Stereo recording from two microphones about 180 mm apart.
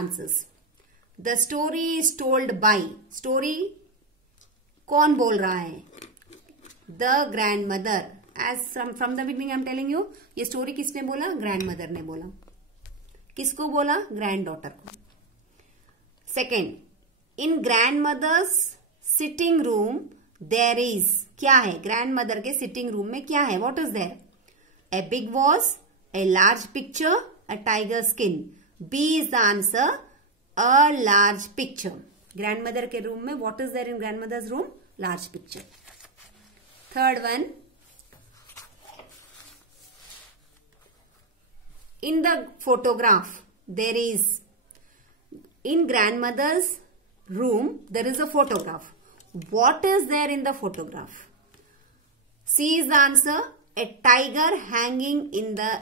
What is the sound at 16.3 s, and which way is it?
A woman's voice, 45° right (ahead or behind).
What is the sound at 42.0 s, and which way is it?
A woman's voice, 50° right (ahead or behind).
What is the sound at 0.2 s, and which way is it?
A woman's voice, 50° right (ahead or behind).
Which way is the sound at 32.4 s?
55° right (ahead or behind).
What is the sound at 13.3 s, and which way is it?
A woman's voice, 45° right (ahead or behind).